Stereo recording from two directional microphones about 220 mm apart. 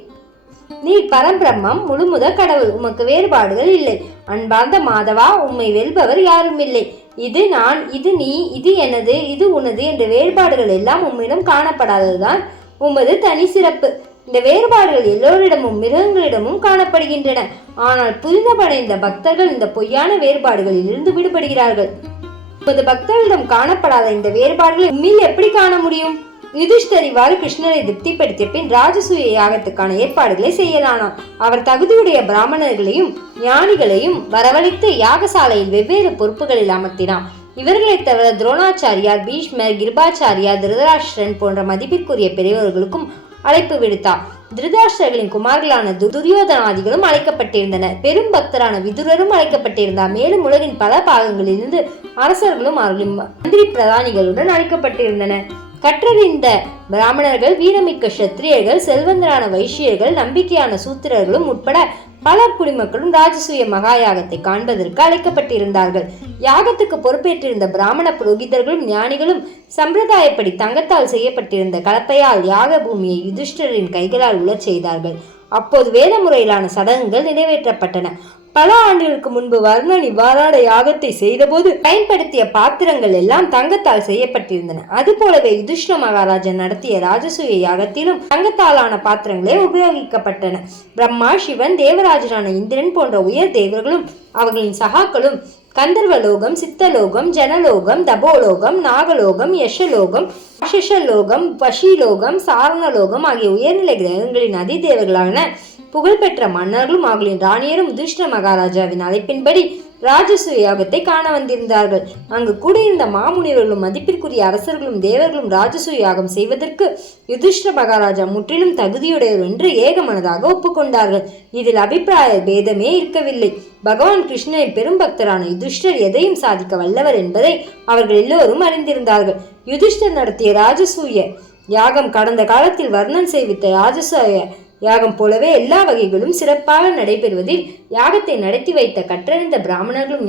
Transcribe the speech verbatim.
நீ பரம்பிரம்மம், முழுமுதற் கடவுள், உமக்கு வேறுபாடுகள் இல்லை. அன்பார்ந்த மாதவா, உம்மை வெல்பவர் யாரும் இல்லை. இது நான், இது நீ, இது எனது, இது உனது என்ற வேறுபாடுகள் எல்லாம் உம்மிடம் காணப்படாததுதான் உமது தனி சிறப்பு. இந்த வேறுபாடுகள் எல்லோரிடமும் மிருகங்களிடமும் காணப்படுகின்றன. ஆனால் புரிந்தபடைந்த பக்தர்கள் இந்த பொய்யான வேறுபாடுகளில் இருந்து விடுபடுகிறார்கள். உமது பக்தர்களிடம் காணப்படாத இந்த வேறுபாடுகளை உம்மில் எப்படி காண முடியும்? யுதிஷ்டர் இவ்வாறு கிருஷ்ணரை திருப்திப்படுத்திய பின் ராஜசூய யாகத்துக்கான ஏற்பாடுகளை செய்யலானார். அவர் தகுதியுடைய பிராமணர்களையும் ஞானிகளையும் வரவழைத்து யாகசாலையில் வெவ்வேறு பொறுப்புகளில் அமர்த்தினார். இவர்களை தவிர துரோணாச்சாரியார், பீஷ்மர், கிருபாச்சாரியார், திருதராஷ்டிரன் போன்ற மதிப்பிற்குரிய பெரியவர்களுக்கும் அழைப்பு விடுத்தார். திருதராஷ்டிரர்களின் குமார்களான துரியோதனாதிகளும் அழைக்கப்பட்டிருந்தனர். பெரும் பக்தரான விதுரரும் அழைக்கப்பட்டிருந்தார். மேலும் உலகின் பல பாகங்களிலிருந்து அரசர்களும் அவர்களின் மந்திரி பிரதானிகளுடன் அழைக்கப்பட்டிருந்தனர். கற்றறிந்த பிராமணர்கள், வீரமிக்க சத்திரியர்கள், செல்வந்தரான வைசியர்கள், நம்பிக்கையான சூத்திரர்களும் உட்பட பல குடிமக்களும் ராஜசூய மகாயாகத்தை காண்பதற்கு அழைக்கப்பட்டிருந்தார்கள். யாகத்துக்கு பொறுப்பேற்றிருந்த பிராமண புரோகிதர்களும் ஞானிகளும் சம்பிரதாயப்படி தங்கத்தால் செய்யப்பட்டிருந்த கலப்பையால் யாக பூமியை யுதிஷ்டரின் கைகளால் உலச் செய்தார்கள். அப்போது வேத முறையிலான சடங்குகள் நிறைவேற்றப்பட்டன. பல ஆண்டுகளுக்கு முன்பு வர்ணன் இவ்வாறான யாகத்தை செய்தபோது பயன்படுத்திய பாத்திரங்கள் எல்லாம் தங்கத்தால் செய்யப்பட்டிருந்தன. அது போலவே யுதிஷ்ட மகாராஜன் நடத்திய ராஜசூய யாகத்திலும் தங்கத்தாலான பாத்திரங்களே உபயோகிக்கப்பட்டன. பிரம்மா, சிவன், தேவராஜனான இந்திரன் போன்ற உயர் தேவர்களும் அவர்களின் சகாக்களும் கந்தர்வலோகம், சித்தலோகம், ஜனலோகம், தபோலோகம், நாகலோகம், யஷலோகம், அஷலோகம், பஷிலோகம், சாரணலோகம் ஆகிய உயர்நிலை கிரகங்களின் அதிதேவர்களான புகழ்பெற்ற மன்னர்களும் அவர்களின் ராணியரும் யுதிஷ்ட மகாராஜாவின் அழைப்பின்படி ராஜசூய யாகத்தை காண வந்திருந்தார்கள். அங்கு கூடியிருந்த மாமுனிவர்களும் மதிப்பிற்குரிய அரசர்களும் தேவர்களும் ராஜசூய யாகம் செய்வதற்கு யுதிஷ்ட மகாராஜா முற்றிலும் தகுதியுடையவர் என்று ஏகமனதாக ஒப்புக்கொண்டார்கள். இதில் அபிப்பிராய பேதமே இருக்கவில்லை. பகவான் கிருஷ்ணரின் பெரும் பக்தரான யுதிஷ்டர் எதையும் சாதிக்க வல்லவர் என்பதை அவர்கள் எல்லோரும் அறிந்திருந்தார்கள். யுதிஷ்டர் நடத்திய ராஜசூய யாகம் கடந்த காலத்தில் வர்ணன் செய்வித்த ராஜசூய யாகம் போலவே எல்லா வகைகளும் சிறப்பாக நடைபெறுவதில் யாகத்தை நடத்தி வைத்த கற்றறிந்த பிராமணர்களும்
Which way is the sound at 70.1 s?
25° right (ahead or behind).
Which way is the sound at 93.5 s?
25° right (ahead or behind).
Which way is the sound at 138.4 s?
25° right (ahead or behind).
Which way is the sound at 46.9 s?
25° right (ahead or behind).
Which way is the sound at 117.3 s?
25° right (ahead or behind).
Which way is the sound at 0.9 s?
25° right (ahead or behind).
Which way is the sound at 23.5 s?
20° right (ahead or behind).